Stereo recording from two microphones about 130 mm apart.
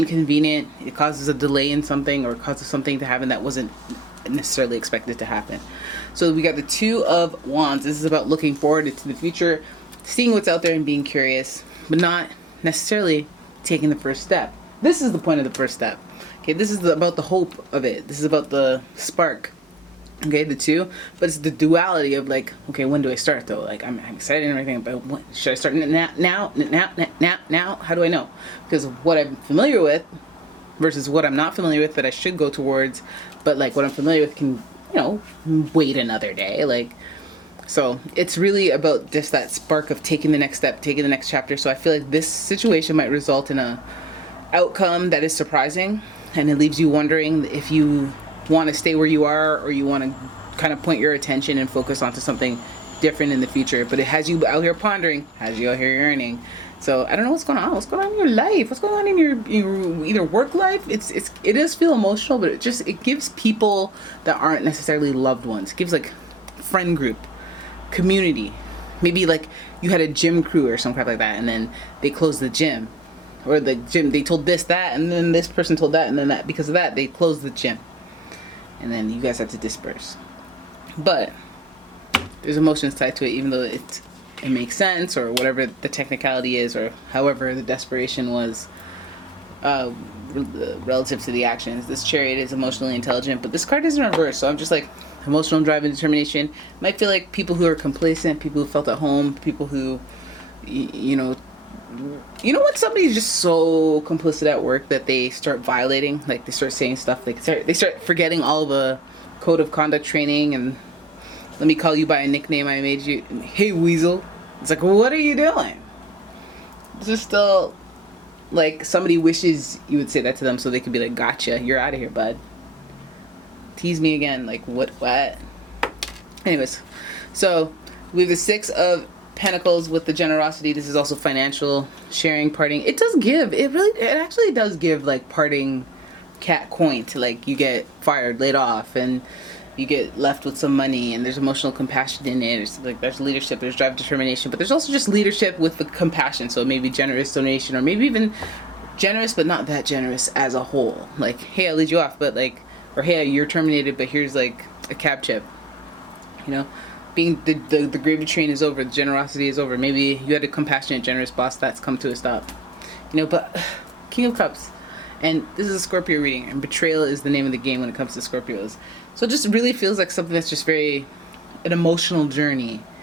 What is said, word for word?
inconvenient, it causes a delay in something, or causes something to happen that wasn't necessarily expected to happen. So we got the Two of Wands. This is about looking forward into the future, seeing what's out there and being curious, but not necessarily taking the first step. This is the point of the first step. Okay, this is the, about the hope of it. This is about the spark. Okay, the two, but it's the duality of like, okay, when do I start though? Like, I'm, I'm excited and everything, but when, should I start now, now, now, now, now? How do I know? Because what I'm familiar with versus what I'm not familiar with that I should go towards, but like what I'm familiar with can, you know, wait another day. Like, so it's really about just that spark of taking the next step, taking the next chapter. So I feel like this situation might result in a outcome that is surprising, and it leaves you wondering if you want to stay where you are, or you want to kind of point your attention and focus onto something different in the future. But it has you out here pondering, has you out here yearning. So I don't know what's going on. What's going on in your life? What's going on in your, your either work life? It's it's it does feel emotional, but it just it gives people that aren't necessarily loved ones. It gives like friend group, community. Maybe like you had a gym crew or some crap like that, and then they closed the gym, or the gym they told this that, and then this person told that, and then that because of that they closed the gym. And then you guys have to disperse. But there's emotions tied to it, even though it it makes sense, or whatever the technicality is, or however the desperation was uh, relative to the actions. This Chariot is emotionally intelligent, but this card is in reverse. So I'm just like, emotional drive and determination. Might feel like people who are complacent, people who felt at home, people who, you know, you know when somebody's just so complicit at work that they start violating, like they start saying stuff, they start they start forgetting all the code of conduct training, and let me call you by a nickname I made you, hey weasel. It's like, what are you doing? This is still like somebody wishes you would say that to them so they could be like, gotcha, you're out of here, bud. Tease me again, like what what anyways, so we have the Six of Pentacles with the generosity. This is also financial, sharing, parting. It does give. It really, it actually does give like parting cat coin to like you get fired, laid off, and you get left with some money, and there's emotional compassion in it. It's like there's leadership, there's drive, determination, but there's also just leadership with the compassion. So maybe generous donation, or maybe even generous but not that generous as a whole. Like, hey, I'll lead you off, but like, or hey, you're terminated, but here's like a cab chip. You know, being the, the, the gravy train is over, the generosity is over. Maybe you had a compassionate, generous boss that's come to a stop. You know, but King of Cups. And this is a Scorpio reading, and betrayal is the name of the game when it comes to Scorpios. So it just really feels like something that's just very, an emotional journey.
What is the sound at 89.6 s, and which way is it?
Speech, 30° right (ahead or behind).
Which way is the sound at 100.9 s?
35° right (ahead or behind).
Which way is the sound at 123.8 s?
30° right (ahead or behind).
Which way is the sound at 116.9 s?
25° right (ahead or behind).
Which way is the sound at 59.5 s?
25° right (ahead or behind).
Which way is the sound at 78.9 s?
35° right (ahead or behind).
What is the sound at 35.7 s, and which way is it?
Speech, 35° right (ahead or behind).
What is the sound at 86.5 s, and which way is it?
Speech, 30° right (ahead or behind).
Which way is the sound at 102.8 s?
30° right (ahead or behind).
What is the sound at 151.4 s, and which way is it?
Speech, 30° right (ahead or behind).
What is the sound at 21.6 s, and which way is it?
Speech, 30° right (ahead or behind).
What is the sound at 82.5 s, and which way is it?
Speech, 35° right (ahead or behind).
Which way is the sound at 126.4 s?
30° right (ahead or behind).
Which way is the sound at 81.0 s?
25° right (ahead or behind).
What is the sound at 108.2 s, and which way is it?
Speech, 30° right (ahead or behind).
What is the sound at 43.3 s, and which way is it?
Speech, 30° right (ahead or behind).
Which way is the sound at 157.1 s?
30° right (ahead or behind).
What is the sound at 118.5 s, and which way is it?
Speech, 35° right (ahead or behind).